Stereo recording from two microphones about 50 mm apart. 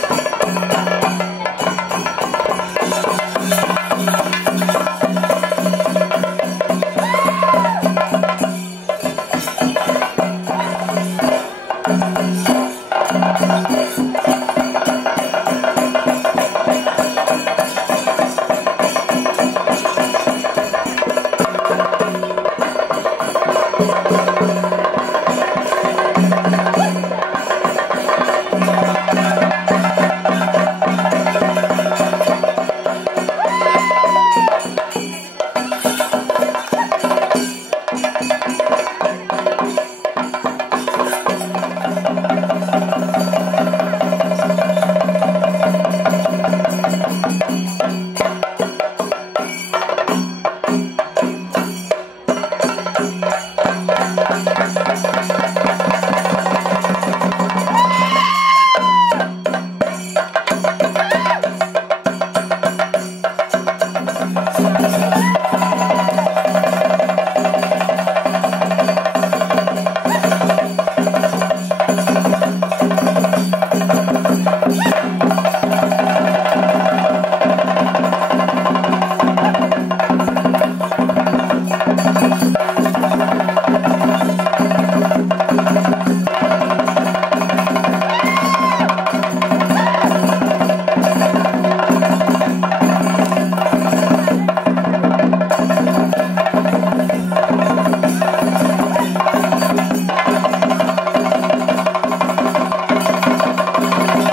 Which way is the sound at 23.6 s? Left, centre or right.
Right.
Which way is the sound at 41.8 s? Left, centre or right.
Centre.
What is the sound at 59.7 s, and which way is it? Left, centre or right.
Music, centre.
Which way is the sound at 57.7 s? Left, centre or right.
Centre.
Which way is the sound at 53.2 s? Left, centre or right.
Right.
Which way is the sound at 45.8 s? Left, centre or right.
Left.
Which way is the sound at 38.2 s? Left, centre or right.
Right.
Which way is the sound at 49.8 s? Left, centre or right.
Centre.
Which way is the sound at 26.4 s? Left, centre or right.
Right.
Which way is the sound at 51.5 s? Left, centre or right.
Centre.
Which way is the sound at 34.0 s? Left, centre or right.
Centre.